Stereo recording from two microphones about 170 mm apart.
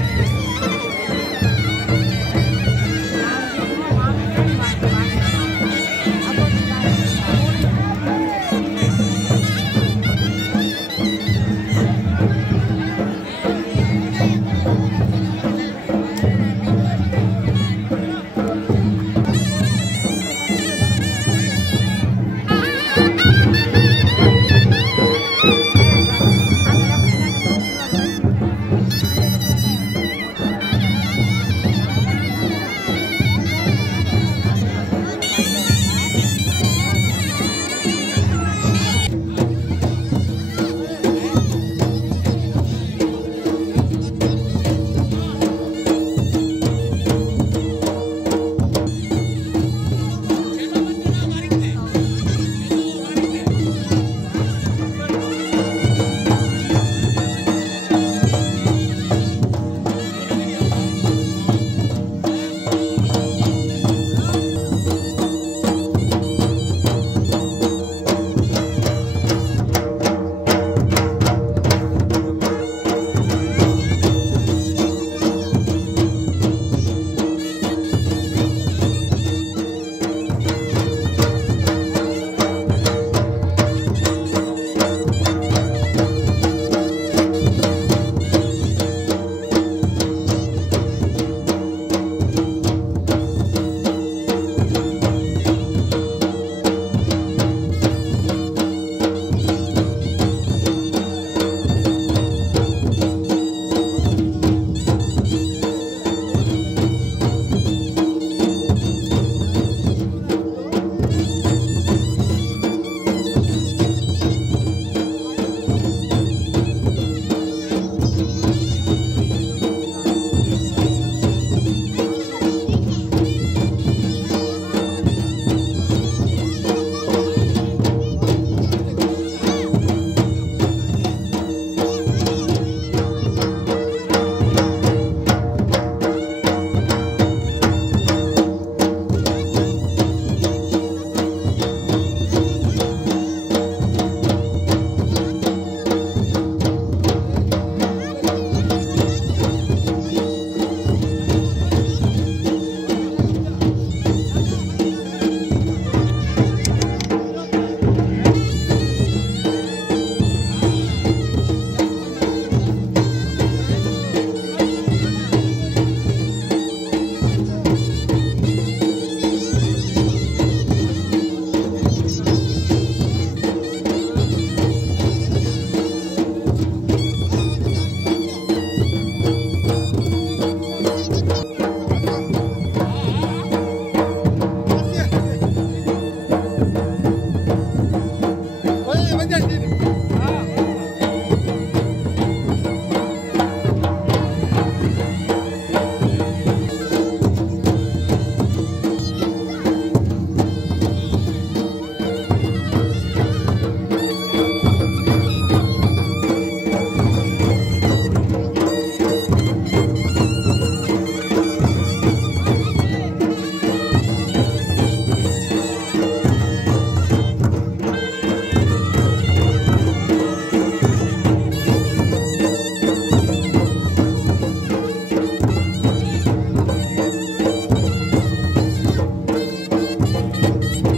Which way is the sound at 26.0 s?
15° right (ahead or behind).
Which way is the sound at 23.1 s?
20° right (ahead or behind).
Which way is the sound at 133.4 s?
20° right (ahead or behind).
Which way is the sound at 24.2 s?
5° left (ahead or behind).